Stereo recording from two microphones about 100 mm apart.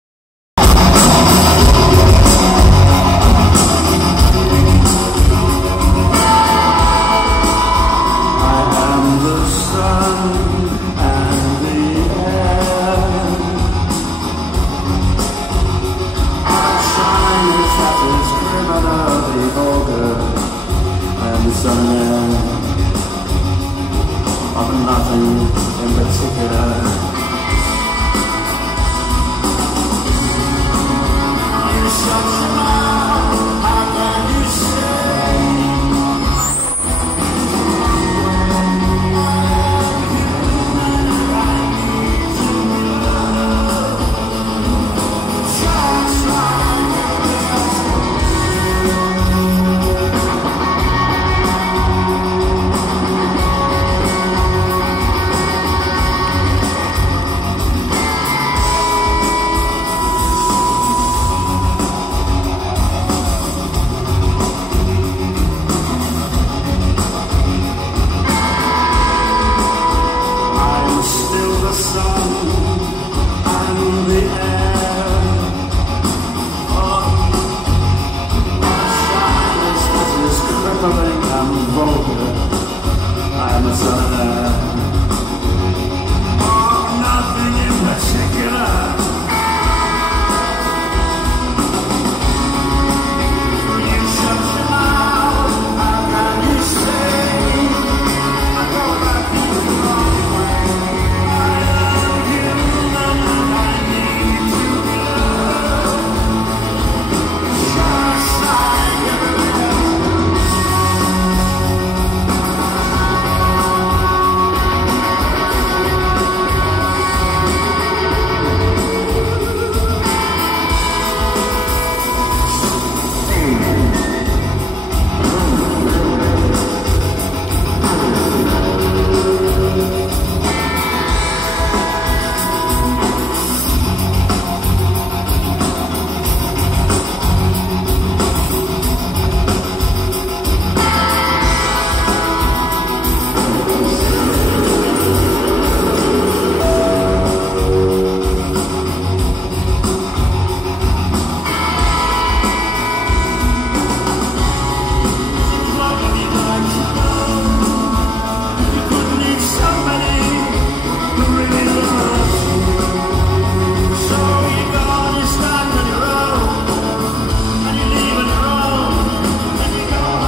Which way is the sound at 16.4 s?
35° right (ahead or behind).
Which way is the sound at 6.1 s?
35° right (ahead or behind).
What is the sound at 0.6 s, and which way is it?
Music, 30° right (ahead or behind).